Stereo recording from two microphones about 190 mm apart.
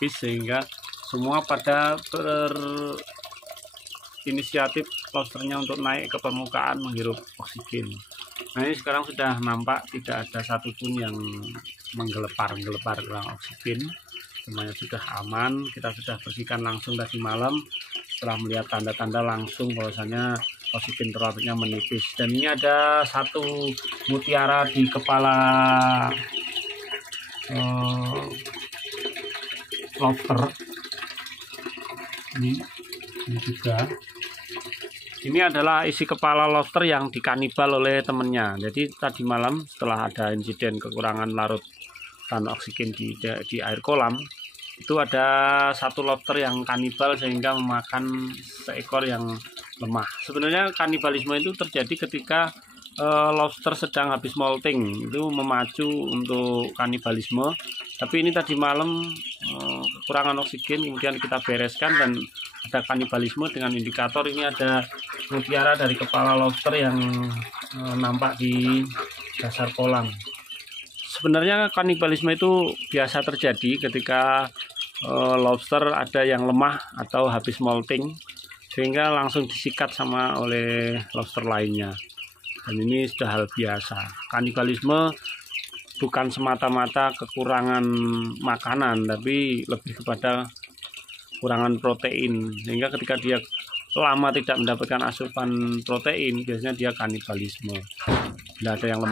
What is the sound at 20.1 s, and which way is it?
Speech, 5° right (ahead or behind).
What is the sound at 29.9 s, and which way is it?
Speech, 5° right (ahead or behind).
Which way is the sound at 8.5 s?
5° left (ahead or behind).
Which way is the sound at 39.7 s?
Centre (ahead or behind).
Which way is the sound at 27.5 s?
10° left (ahead or behind).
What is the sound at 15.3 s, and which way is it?
Speech, centre (ahead or behind).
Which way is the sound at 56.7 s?
5° left (ahead or behind).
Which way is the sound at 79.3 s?
Centre (ahead or behind).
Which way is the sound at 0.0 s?
Centre (ahead or behind).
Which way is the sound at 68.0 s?
Centre (ahead or behind).